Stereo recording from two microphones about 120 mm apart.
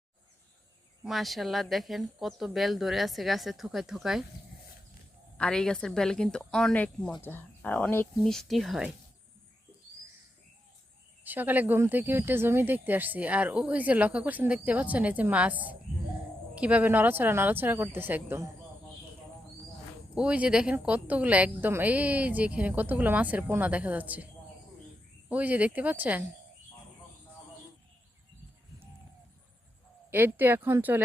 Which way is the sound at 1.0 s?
Centre (ahead or behind).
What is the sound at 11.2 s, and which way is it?
Speech, 15° right (ahead or behind).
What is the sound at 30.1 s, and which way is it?
A woman's voice, 15° right (ahead or behind).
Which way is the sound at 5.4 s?
5° left (ahead or behind).